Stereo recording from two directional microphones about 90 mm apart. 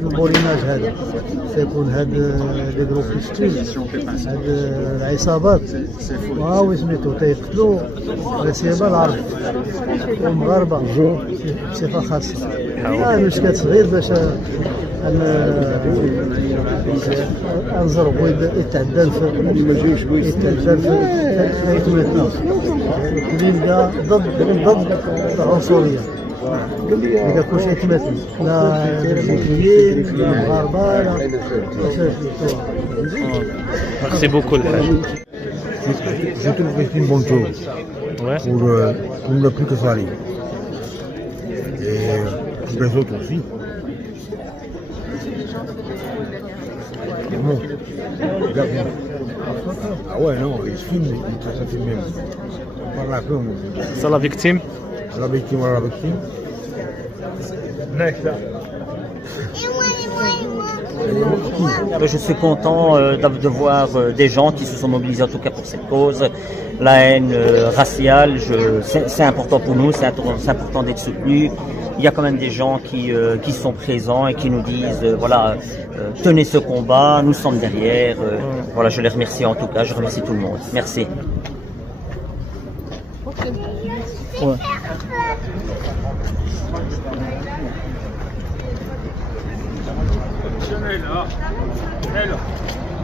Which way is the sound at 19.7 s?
60° right (ahead or behind).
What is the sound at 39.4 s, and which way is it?
A man's voice, 40° right (ahead or behind).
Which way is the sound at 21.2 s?
40° right (ahead or behind).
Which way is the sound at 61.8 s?
35° right (ahead or behind).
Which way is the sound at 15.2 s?
55° right (ahead or behind).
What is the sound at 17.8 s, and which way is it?
Speech, 40° right (ahead or behind).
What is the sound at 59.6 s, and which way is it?
Children playing, 60° left (ahead or behind).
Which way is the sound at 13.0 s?
40° right (ahead or behind).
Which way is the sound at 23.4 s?
55° right (ahead or behind).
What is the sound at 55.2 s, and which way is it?
A man's voice, 30° right (ahead or behind).